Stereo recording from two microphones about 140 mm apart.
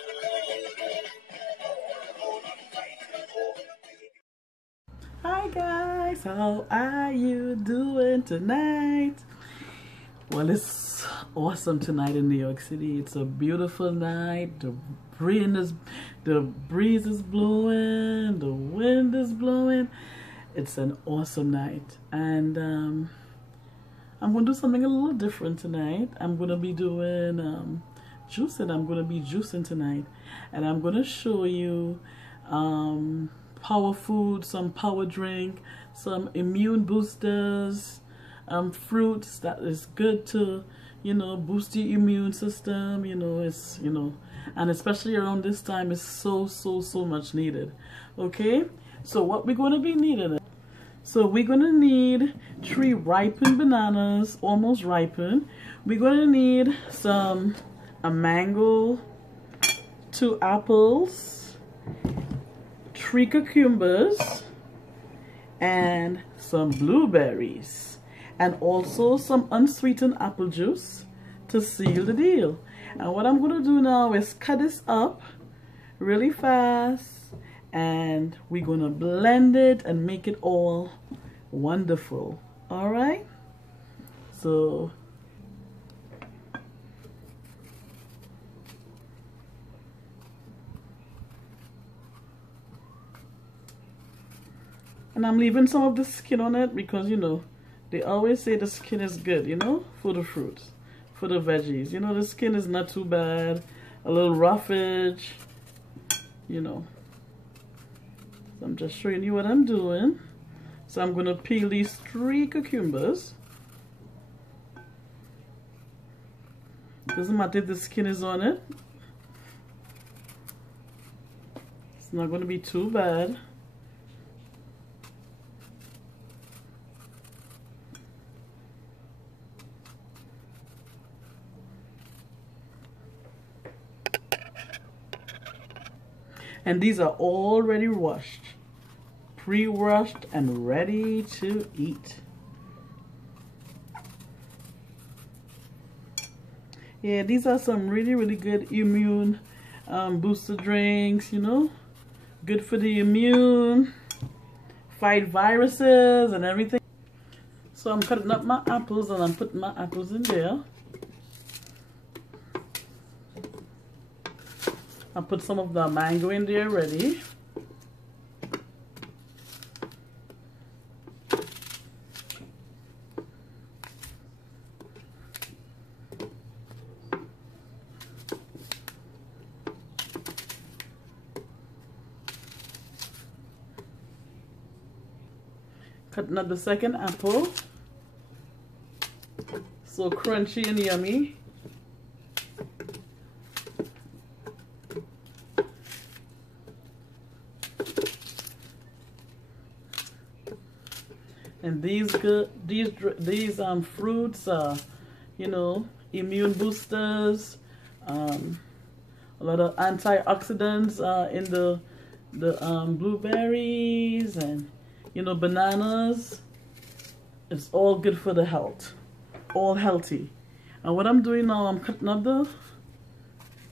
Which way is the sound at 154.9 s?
10° left (ahead or behind).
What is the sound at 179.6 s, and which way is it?
Typewriter, 25° left (ahead or behind).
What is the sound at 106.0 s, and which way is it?
Dishes, 10° left (ahead or behind).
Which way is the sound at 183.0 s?
25° left (ahead or behind).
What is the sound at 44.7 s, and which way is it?
Speech, centre (ahead or behind).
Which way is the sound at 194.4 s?
25° left (ahead or behind).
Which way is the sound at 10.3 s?
Centre (ahead or behind).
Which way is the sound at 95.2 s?
10° left (ahead or behind).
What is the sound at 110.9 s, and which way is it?
Dishes, 5° left (ahead or behind).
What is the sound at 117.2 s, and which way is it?
Speech, 10° left (ahead or behind).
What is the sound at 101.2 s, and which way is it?
Speech, 10° left (ahead or behind).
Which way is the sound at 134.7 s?
65° right (ahead or behind).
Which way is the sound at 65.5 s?
10° left (ahead or behind).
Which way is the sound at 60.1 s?
5° left (ahead or behind).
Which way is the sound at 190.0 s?
5° right (ahead or behind).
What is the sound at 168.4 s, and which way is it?
Tick-tock, 20° left (ahead or behind).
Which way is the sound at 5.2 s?
Centre (ahead or behind).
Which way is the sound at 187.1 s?
20° left (ahead or behind).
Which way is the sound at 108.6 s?
10° left (ahead or behind).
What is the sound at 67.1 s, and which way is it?
Speech, 5° left (ahead or behind).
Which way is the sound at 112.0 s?
5° left (ahead or behind).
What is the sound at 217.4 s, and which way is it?
Speech, centre (ahead or behind).